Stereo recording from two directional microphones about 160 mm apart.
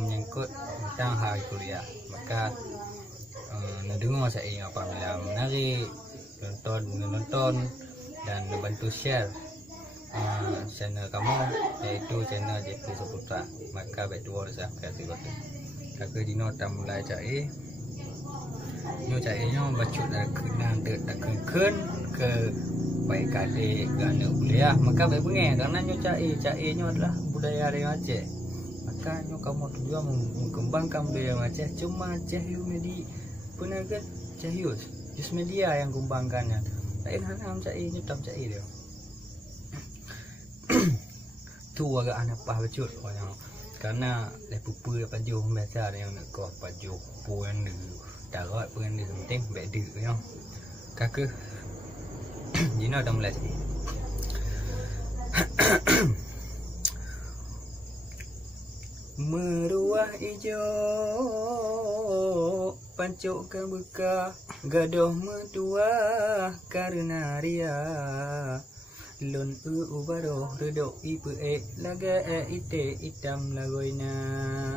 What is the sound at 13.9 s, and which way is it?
Speech, 15° right (ahead or behind).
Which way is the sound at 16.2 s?
5° right (ahead or behind).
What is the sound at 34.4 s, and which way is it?
Speech, 15° right (ahead or behind).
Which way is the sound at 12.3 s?
15° right (ahead or behind).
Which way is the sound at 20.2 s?
10° right (ahead or behind).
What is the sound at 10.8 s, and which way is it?
Speech, 15° right (ahead or behind).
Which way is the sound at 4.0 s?
15° right (ahead or behind).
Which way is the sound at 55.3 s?
10° right (ahead or behind).